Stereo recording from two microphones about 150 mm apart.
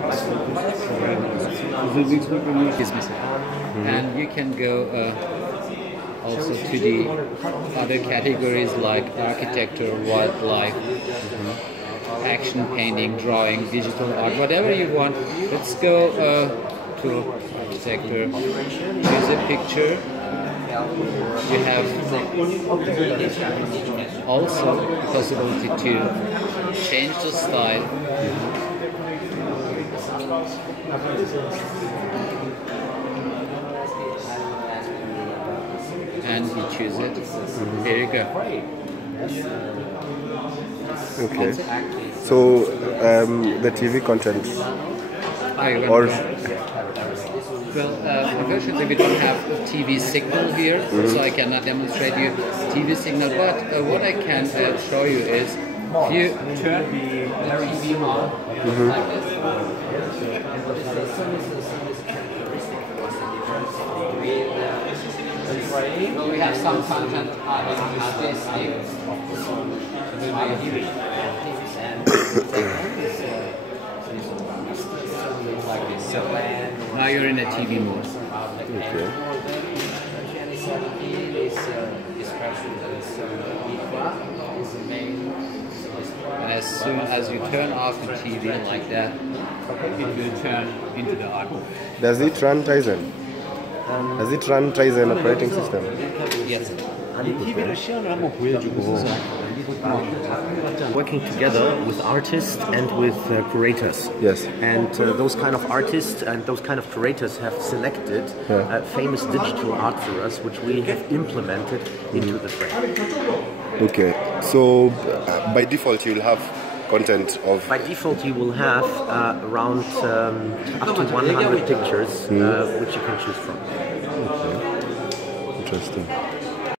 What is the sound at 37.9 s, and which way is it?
Speech, 80° right.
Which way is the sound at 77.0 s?
90° right.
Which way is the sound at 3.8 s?
80° right.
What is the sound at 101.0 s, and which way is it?
Speech, 65° right (ahead or behind).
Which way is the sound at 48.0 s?
75° right (ahead or behind).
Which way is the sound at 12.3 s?
70° right (ahead or behind).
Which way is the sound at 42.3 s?
20° right (ahead or behind).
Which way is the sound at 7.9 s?
70° right (ahead or behind).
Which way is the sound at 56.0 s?
90° right.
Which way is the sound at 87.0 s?
65° right (ahead or behind).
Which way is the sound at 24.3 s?
80° right.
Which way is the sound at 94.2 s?
25° right (ahead or behind).